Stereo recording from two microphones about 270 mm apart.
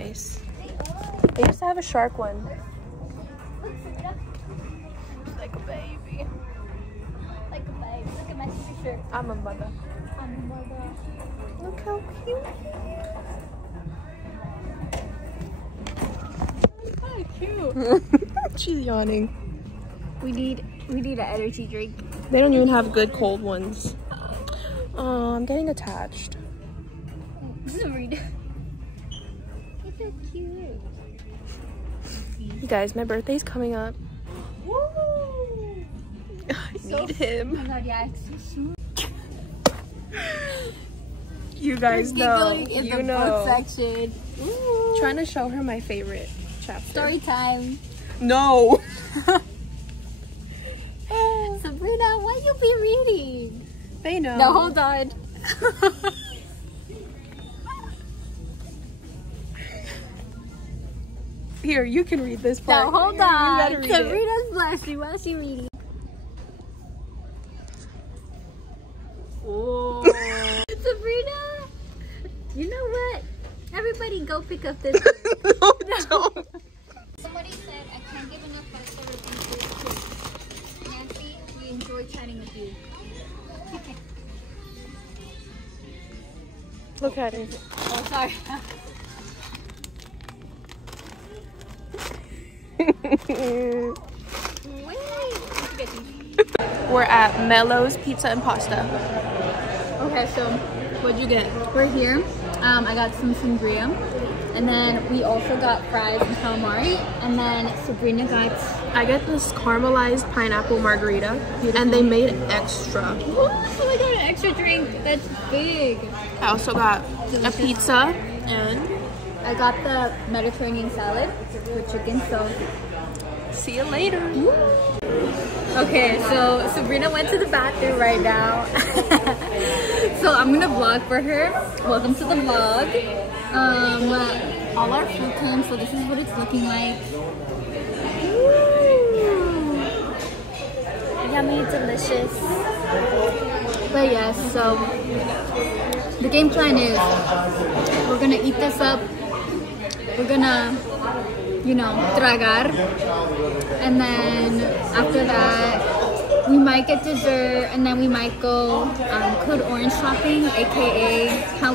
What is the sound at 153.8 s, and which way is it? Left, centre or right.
A woman's voice, centre.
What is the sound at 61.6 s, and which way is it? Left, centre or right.
Speech, centre.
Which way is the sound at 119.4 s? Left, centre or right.
Centre.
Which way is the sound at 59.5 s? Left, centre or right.
Right.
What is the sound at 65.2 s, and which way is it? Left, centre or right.
A woman's voice, centre.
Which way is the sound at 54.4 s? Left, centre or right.
Centre.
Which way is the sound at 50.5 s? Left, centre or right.
Right.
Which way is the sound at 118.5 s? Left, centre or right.
Right.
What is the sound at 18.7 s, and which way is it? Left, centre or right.
Speech, left.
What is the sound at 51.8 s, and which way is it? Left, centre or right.
A woman's voice, centre.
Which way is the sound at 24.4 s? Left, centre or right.
Left.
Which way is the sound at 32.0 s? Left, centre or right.
Centre.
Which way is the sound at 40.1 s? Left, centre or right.
Centre.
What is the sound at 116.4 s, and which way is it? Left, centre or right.
A woman's voice, centre.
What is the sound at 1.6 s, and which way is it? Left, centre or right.
Speech, centre.